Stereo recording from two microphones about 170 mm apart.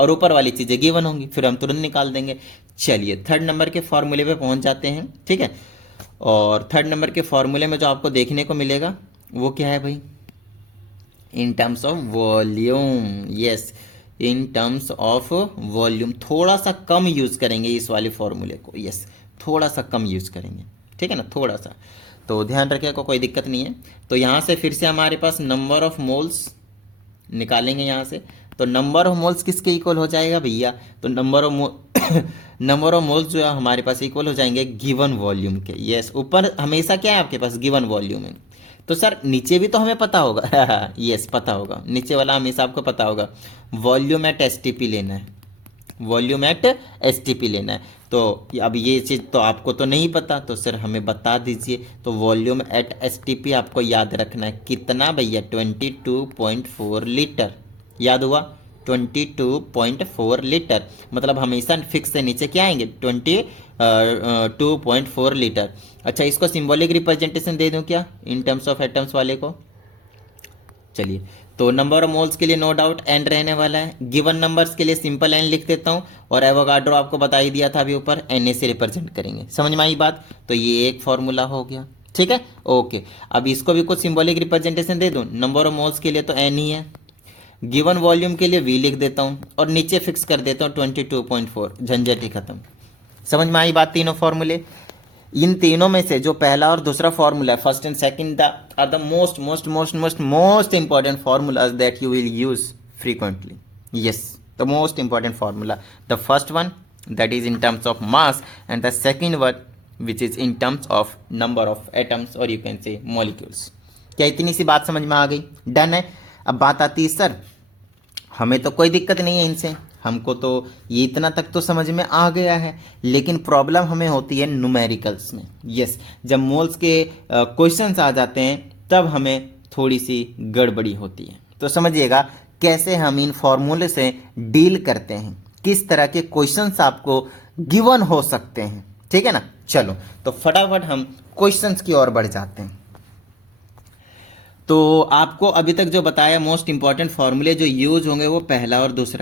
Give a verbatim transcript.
और ऊपर वाली चीज़ें गिवन होंगी, फिर हम तुरंत निकाल देंगे। चलिए थर्ड नंबर के फॉर्मूले पे पहुंच जाते हैं, ठीक है। और थर्ड नंबर के फॉर्मूले में जो आपको देखने को मिलेगा वो क्या है भाई, in terms of volume. Yes, in terms of volume थोड़ा सा कम यूज़ करेंगे इस वाले फॉर्मूले को। यस, थोड़ा सा कम यूज़ करेंगे, ठीक है ना, थोड़ा सा, तो ध्यान रखिएगा, को कोई दिक्कत नहीं है। तो यहाँ से फिर से हमारे पास नंबर ऑफ मोल्स निकालेंगे यहाँ से, तो नंबर ऑफ मोल्स किसके इक्वल हो जाएगा भैया, तो number of mole number of moles जो है हमारे पास इक्वल हो जाएंगे गिवन वॉल्यूम के। यस, ऊपर हमेशा क्या है आपके पास, गिवन वॉल्यूम है। तो सर नीचे भी तो हमें पता होगा यस पता होगा, नीचे वाला हमेशा आपको पता होगा, volume at S T P लेना है, volume at S T P लेना है। तो अब ये चीज़ तो आपको तो नहीं पता, तो सर हमें बता दीजिए। तो volume at S T P आपको याद रखना है कितना भैया, twenty two point four litre. याद हुआ, twenty two point four litre, मतलब हमेशा फिक्स से नीचे क्या आएंगे, twenty two point four litre. अच्छा, इसको सिंबॉलिक रिप्रेजेंटेशन दे दूं क्या इन टर्म्स ऑफ एटम्स वाले को। चलिए, तो नंबर ऑफ मोल्स के लिए नो डाउट एन रहने वाला है, गिवन नंबर्स के लिए सिंपल एन लिख देता हूं, और एवोगाड्रो आपको बता ही दिया था अभी ऊपर, एन ए से रिप्रेजेंट करेंगे। समझ में आई बात, तो ये एक फॉर्मूला हो गया, ठीक है, ओके। अब इसको भी कुछ सिंबॉलिक रिप्रेजेंटेशन दे दूं, नंबर ऑफ मोल्स के लिए तो एन ही है, गिवन वॉल्यूम के लिए वी लिख देता हूं, और नीचे फिक्स कर देता हूं ट्वेंटी टू पॉइंट फोर, झंझट ही खत्म। समझ में आई बात, तीनों फॉर्मूले। इन तीनों में से जो पहला और दूसरा फॉर्मूला है, first and second, are the most most most most most important formulas that you will use frequently. Yes, the most important formula, the first one that is in terms of mass, and the second one which is in terms of number of atoms, और you can say molecules. क्या इतनी सी बात समझ में आ गई, done है। अब बात आती है सर हमें तो कोई दिक्कत नहीं है इनसे, हमको तो ये इतना तक तो समझ में आ गया है, लेकिन प्रॉब्लम हमें होती है न्यूमेरिकल्स में। यस, जब मोल्स के क्वेश्चंस आ जाते हैं तब हमें थोड़ी सी गड़बड़ी होती है। तो समझिएगा कैसे हम इन फॉर्मूले से डील करते हैं, किस तरह के क्वेश्चंस आपको गिवन हो सकते हैं, ठीक है ना। चलो, तो फटाफट हम क्वेश्चंस की ओर बढ़ जाते हैं। तो आपको अभी तक जो बताया मोस्ट इंपॉर्टेंट फॉर्मूले जो यूज होंगे वो पहला और दूसरा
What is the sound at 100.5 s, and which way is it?
Speech, 30° left (ahead or behind).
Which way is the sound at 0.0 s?
40° left (ahead or behind).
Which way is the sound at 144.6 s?
20° left (ahead or behind).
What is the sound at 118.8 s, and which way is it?
Speech, 10° left (ahead or behind).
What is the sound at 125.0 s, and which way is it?
Speech, 30° left (ahead or behind).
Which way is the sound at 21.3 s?
45° left (ahead or behind).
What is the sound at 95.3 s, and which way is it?
Speech, 15° left (ahead or behind).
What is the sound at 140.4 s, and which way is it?
Speech, 35° left (ahead or behind).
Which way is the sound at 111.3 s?
30° left (ahead or behind).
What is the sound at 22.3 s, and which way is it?
Speech, 20° left (ahead or behind).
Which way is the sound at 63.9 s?
40° left (ahead or behind).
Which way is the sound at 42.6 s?
40° left (ahead or behind).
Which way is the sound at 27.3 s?
50° left (ahead or behind).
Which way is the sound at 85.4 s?
40° left (ahead or behind).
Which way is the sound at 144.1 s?
45° left (ahead or behind).